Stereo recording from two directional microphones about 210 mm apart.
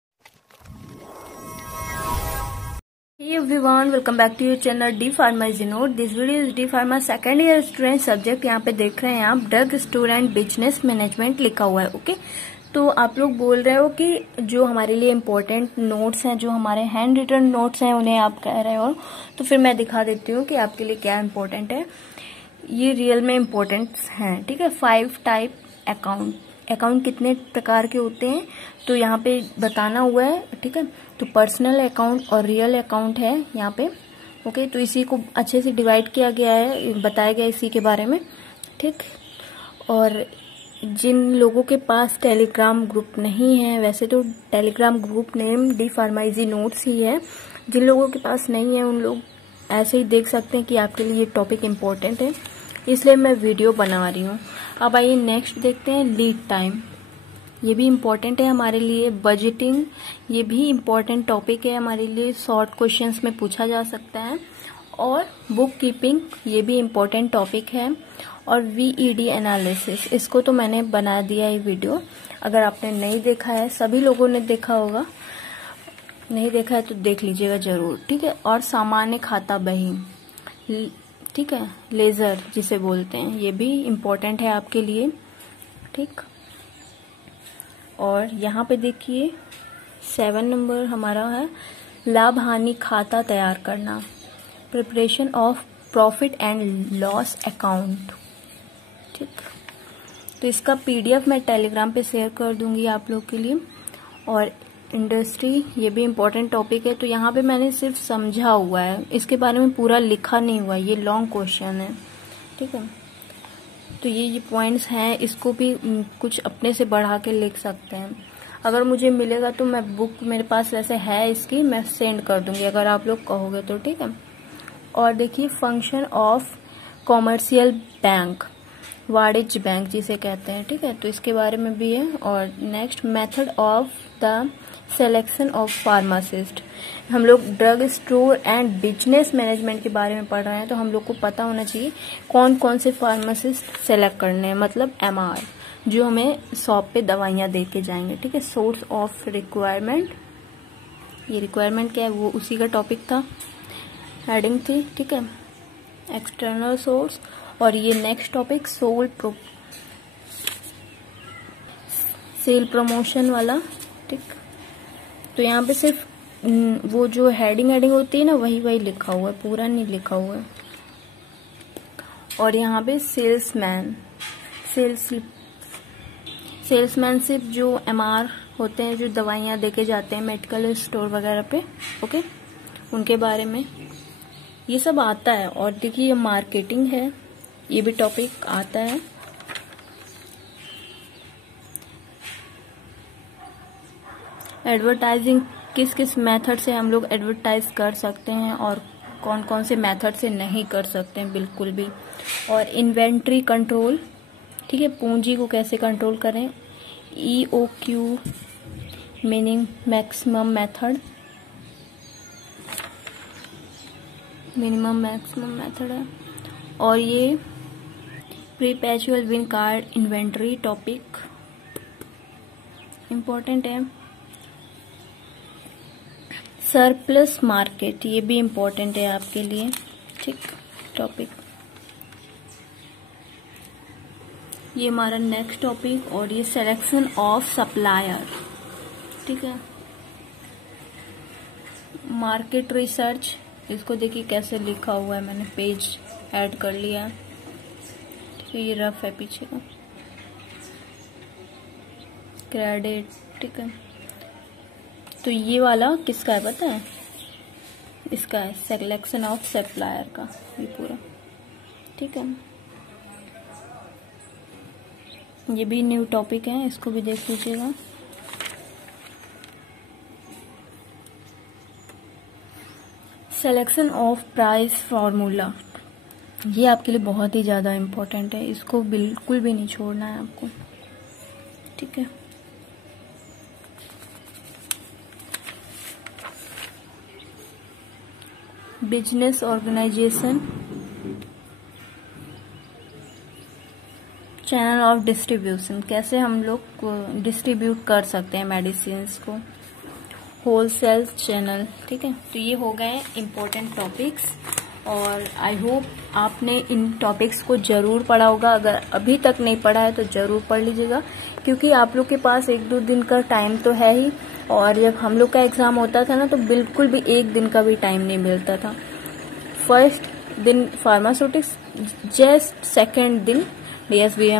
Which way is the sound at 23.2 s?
5° left (ahead or behind).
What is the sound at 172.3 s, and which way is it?
Speech, 15° left (ahead or behind).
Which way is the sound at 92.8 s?
25° left (ahead or behind).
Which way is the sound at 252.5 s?
20° left (ahead or behind).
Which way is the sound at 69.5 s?
15° left (ahead or behind).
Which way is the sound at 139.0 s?
10° left (ahead or behind).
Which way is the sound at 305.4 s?
20° left (ahead or behind).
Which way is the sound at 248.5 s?
20° left (ahead or behind).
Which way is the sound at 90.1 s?
30° left (ahead or behind).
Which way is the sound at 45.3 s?
10° left (ahead or behind).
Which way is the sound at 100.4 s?
20° left (ahead or behind).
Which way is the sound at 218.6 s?
20° left (ahead or behind).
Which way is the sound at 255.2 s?
20° left (ahead or behind).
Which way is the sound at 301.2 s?
25° left (ahead or behind).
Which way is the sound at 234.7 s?
20° left (ahead or behind).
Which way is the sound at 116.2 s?
20° left (ahead or behind).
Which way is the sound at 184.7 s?
20° left (ahead or behind).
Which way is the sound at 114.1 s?
20° left (ahead or behind).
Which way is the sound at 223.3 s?
25° left (ahead or behind).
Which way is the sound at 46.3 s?
10° left (ahead or behind).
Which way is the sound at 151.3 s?
15° left (ahead or behind).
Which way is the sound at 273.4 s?
25° left (ahead or behind).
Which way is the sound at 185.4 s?
20° left (ahead or behind).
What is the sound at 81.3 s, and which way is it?
A woman's voice, 20° left (ahead or behind).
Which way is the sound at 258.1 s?
20° left (ahead or behind).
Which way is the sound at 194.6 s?
20° left (ahead or behind).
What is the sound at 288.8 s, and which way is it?
A woman's voice, 20° left (ahead or behind).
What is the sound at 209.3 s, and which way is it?
Speech, 25° left (ahead or behind).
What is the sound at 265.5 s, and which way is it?
A woman's voice, 25° left (ahead or behind).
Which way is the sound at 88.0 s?
25° left (ahead or behind).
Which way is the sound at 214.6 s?
15° left (ahead or behind).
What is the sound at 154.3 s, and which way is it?
A woman's voice, 20° left (ahead or behind).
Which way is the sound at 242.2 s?
20° left (ahead or behind).